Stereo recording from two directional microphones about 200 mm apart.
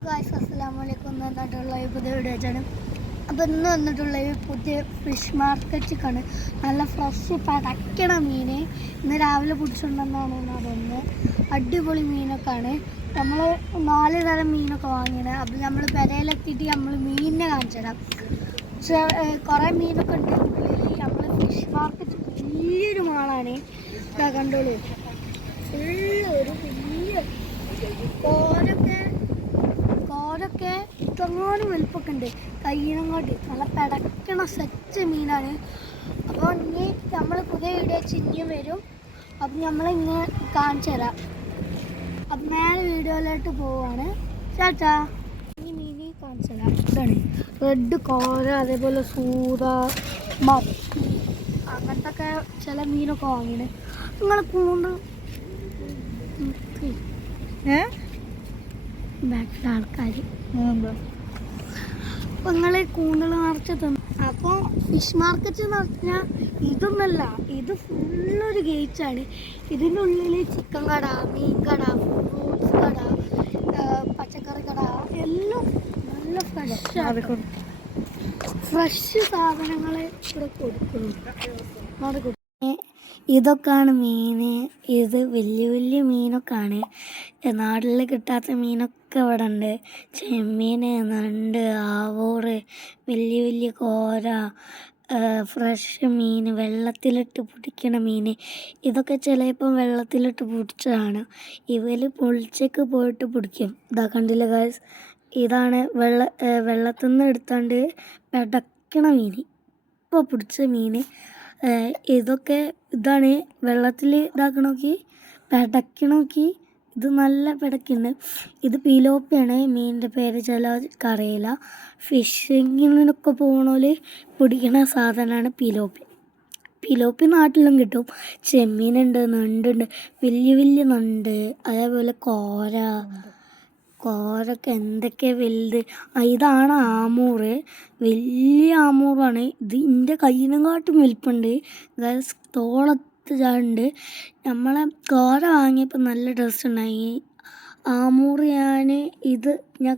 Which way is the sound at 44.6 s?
15° left (ahead or behind).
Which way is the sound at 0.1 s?
Centre (ahead or behind).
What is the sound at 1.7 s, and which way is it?
Speech, 10° left (ahead or behind).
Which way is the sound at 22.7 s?
40° left (ahead or behind).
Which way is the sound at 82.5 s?
15° right (ahead or behind).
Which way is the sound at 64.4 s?
35° right (ahead or behind).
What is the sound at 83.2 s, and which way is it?
Speech, 15° right (ahead or behind).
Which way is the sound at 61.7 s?
5° left (ahead or behind).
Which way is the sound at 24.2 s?
40° left (ahead or behind).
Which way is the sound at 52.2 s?
10° left (ahead or behind).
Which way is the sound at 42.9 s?
15° left (ahead or behind).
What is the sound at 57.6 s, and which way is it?
A woman's voice, centre (ahead or behind).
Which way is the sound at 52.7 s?
Centre (ahead or behind).